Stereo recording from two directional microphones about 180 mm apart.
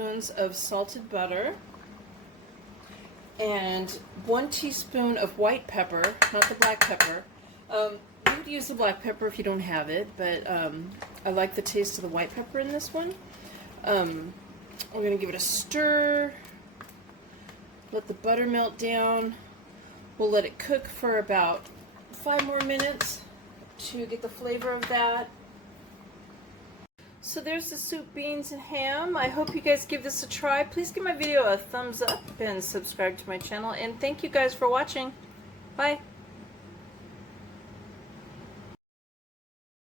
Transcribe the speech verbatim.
Spoons of salted butter and one teaspoon of white pepper, not the black pepper. Um, you would use the black pepper if you don't have it, but um, I like the taste of the white pepper in this one. Um, we're going to give it a stir, let the butter melt down. We'll let it cook for about five more minutes to get the flavor of that. So there's the soup, beans, and ham. I hope you guys give this a try. Please give my video a thumbs up and subscribe to my channel. And thank you guys for watching. Bye.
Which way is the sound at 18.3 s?
45° right (ahead or behind).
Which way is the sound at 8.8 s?
50° right (ahead or behind).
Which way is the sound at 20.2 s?
45° right (ahead or behind).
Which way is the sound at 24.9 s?
25° right (ahead or behind).